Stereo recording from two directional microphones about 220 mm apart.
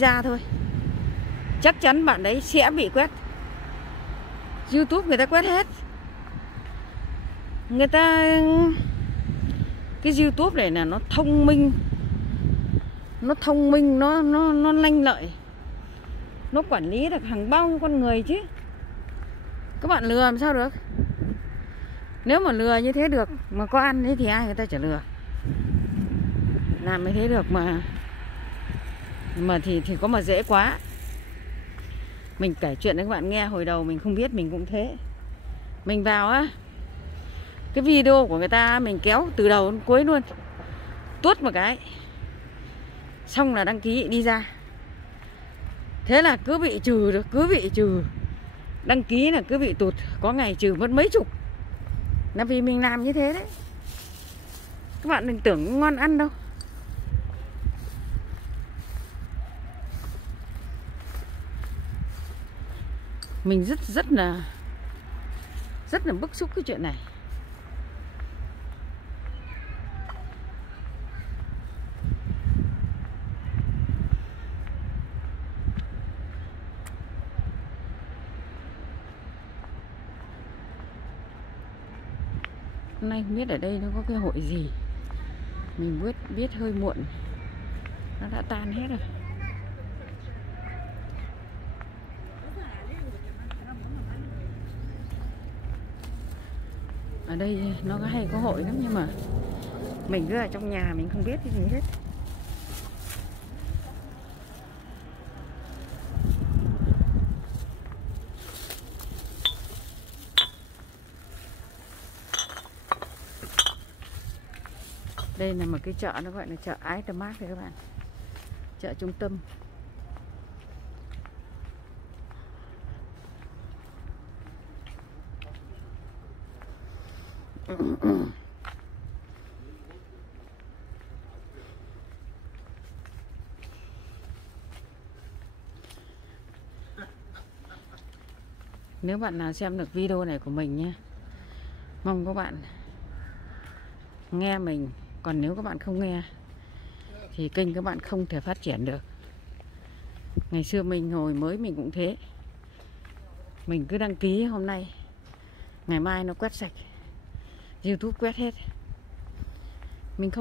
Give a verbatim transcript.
ra thôi, chắc chắn bạn đấy sẽ bị quét. YouTube người ta quét hết. Người ta cái YouTube này là nó thông minh, nó thông minh, nó nó nó lanh lợi, nó quản lý được hàng bao nhiêu con người chứ. Các bạn lừa làm sao được? Nếu mà lừa như thế được mà có ăn ấy thì ai người ta chả lừa. Làm như thế được mà mà thì thì có mà dễ quá. Mình kể chuyện cho các bạn nghe, hồi đầu mình không biết, mình cũng thế. Mình vào á, cái video của người ta mình kéo từ đầu đến cuối luôn, tuốt một cái, xong là đăng ký đi ra. Thế là cứ bị trừ được, cứ bị trừ. Đăng ký là cứ bị tụt, có ngày trừ mất mấy chục. Là vì mình làm như thế đấy. Các bạn đừng tưởng ngon ăn đâu. Mình rất rất là Rất là bức xúc cái chuyện này. Hôm nay không biết ở đây nó có cái hội gì, mình biết biết hơi muộn, nó đã tan hết rồi. Ở đây nó có hay có hội lắm, nhưng mà mình cứ ở trong nhà mình không biết cái gì hết. Đây là một cái chợ, nó gọi là chợ Ái Tơ Mát đấy các bạn. Chợ trung tâm. Nếu bạn nào xem được video này của mình nhé, mong các bạn nghe mình. Còn nếu các bạn không nghe thì kênh các bạn không thể phát triển được. Ngày xưa mình hồi mới mình cũng thế. Mình cứ đăng ký hôm nay, ngày mai nó quét sạch, YouTube quét hết. Mình không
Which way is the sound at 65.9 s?
15° left (ahead or behind).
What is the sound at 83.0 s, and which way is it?
A woman's voice, 20° left (ahead or behind).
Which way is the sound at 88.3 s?
20° left (ahead or behind).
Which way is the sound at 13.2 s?
15° left (ahead or behind).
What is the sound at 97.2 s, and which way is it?
Speech, 20° left (ahead or behind).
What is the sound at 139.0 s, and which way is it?
Speech, 20° left (ahead or behind).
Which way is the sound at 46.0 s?
20° left (ahead or behind).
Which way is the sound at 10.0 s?
30° left (ahead or behind).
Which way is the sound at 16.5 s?
30° left (ahead or behind).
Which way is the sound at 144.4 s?
20° left (ahead or behind).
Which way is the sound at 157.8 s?
20° left (ahead or behind).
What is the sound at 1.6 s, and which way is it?
Speech, 25° left (ahead or behind).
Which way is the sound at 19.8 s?
20° left (ahead or behind).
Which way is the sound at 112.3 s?
15° left (ahead or behind).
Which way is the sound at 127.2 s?
15° left (ahead or behind).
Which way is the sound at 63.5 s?
25° right (ahead or behind).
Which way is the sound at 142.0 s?
20° left (ahead or behind).